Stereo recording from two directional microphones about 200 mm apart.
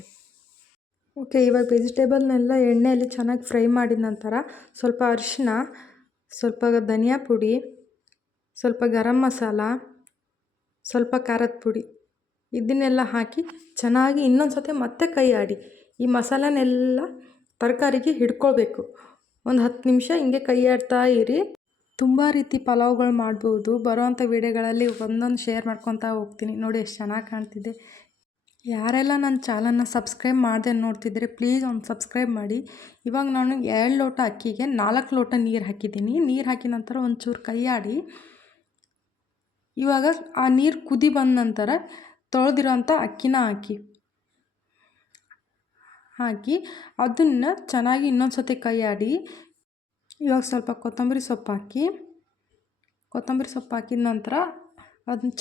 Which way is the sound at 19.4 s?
5° right (ahead or behind).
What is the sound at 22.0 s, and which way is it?
Speech, 20° left (ahead or behind).